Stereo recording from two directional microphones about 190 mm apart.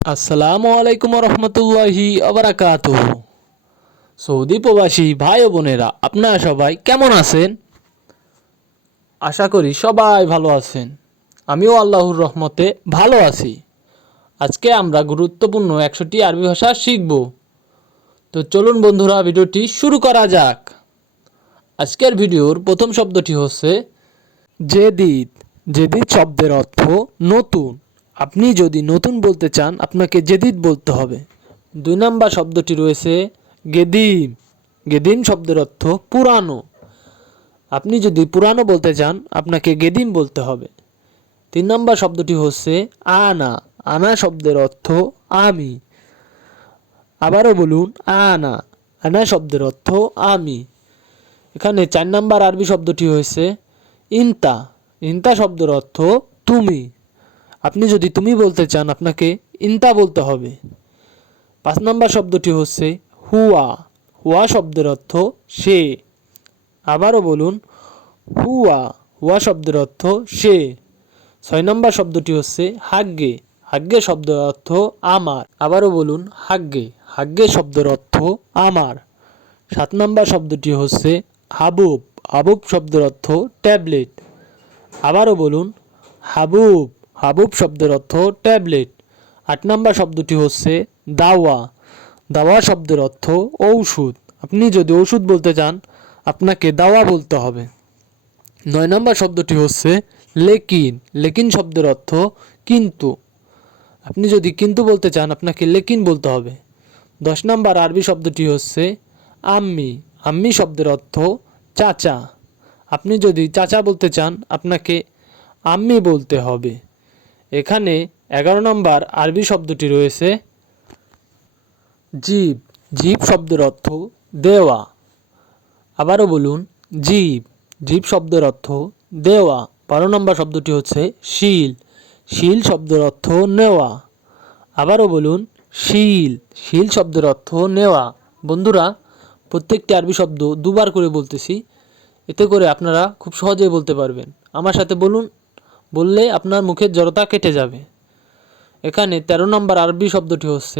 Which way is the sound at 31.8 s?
30° right (ahead or behind).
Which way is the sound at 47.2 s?
50° right (ahead or behind).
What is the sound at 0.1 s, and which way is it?
Speech, 40° right (ahead or behind).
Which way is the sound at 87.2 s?
50° right (ahead or behind).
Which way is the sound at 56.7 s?
55° right (ahead or behind).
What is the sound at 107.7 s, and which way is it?
Speech, 45° right (ahead or behind).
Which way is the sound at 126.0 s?
30° right (ahead or behind).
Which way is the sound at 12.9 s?
55° right (ahead or behind).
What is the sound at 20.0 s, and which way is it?
Speech, 40° right (ahead or behind).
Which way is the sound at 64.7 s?
40° right (ahead or behind).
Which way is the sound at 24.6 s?
50° right (ahead or behind).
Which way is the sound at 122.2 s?
15° right (ahead or behind).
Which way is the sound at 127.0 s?
45° right (ahead or behind).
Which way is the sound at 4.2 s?
25° right (ahead or behind).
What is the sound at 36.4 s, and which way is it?
Speech, 25° right (ahead or behind).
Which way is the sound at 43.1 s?
45° right (ahead or behind).